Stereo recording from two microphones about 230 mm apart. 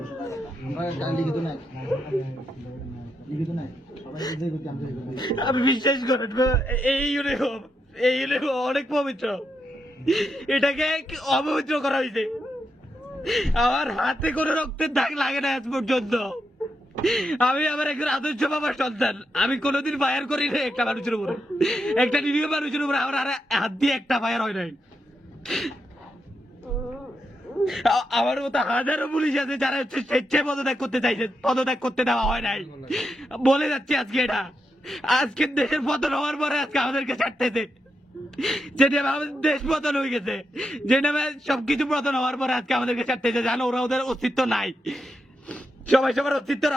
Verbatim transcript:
আমি বিশ্বাস করেন এই ইউনিফর্ম এই ইউনিফর্ম অনেক পবিত্র, এটাকে অপবিত্র করা হয়েছে। আমার হাতে কোনো রক্তের দাগ লাগে না আজ পর্যন্ত। আমি আমার একজন আদর্শ বাবার সন্তান, আমি কোনোদিন ফায়ার করি না একটা মানুষের উপরে, একটা নিরীহ মানুষের উপরে আমার হাত দিয়ে একটা ফায়ার হয় নাই। আমার মতো হাজারো পুলিশ আছে যারা হচ্ছে স্বেচ্ছায় পদত্যাগ করতে চাইছে, পদত্যাগ করতে দেওয়া হয় নাই। বলে যাচ্ছি আজকে এটা, আজকে দেশের পতন হওয়ার পরে আজকে আমাদেরকে ছাড়তেছে, যেটা আমাদের দেশ পতন হয়ে গেছে, যে নামে সবকিছু পতন হওয়ার পরে আজকে আমাদেরকে ছাড়তেছে, জানো ওরা ওদের অস্তিত্ব নাই, সবাই সবার অস্তিত্ব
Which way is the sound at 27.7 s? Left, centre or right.
Centre.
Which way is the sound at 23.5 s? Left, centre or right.
Centre.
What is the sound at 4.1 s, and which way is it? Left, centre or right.
A man's voice, centre.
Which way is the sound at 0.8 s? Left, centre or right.
Centre.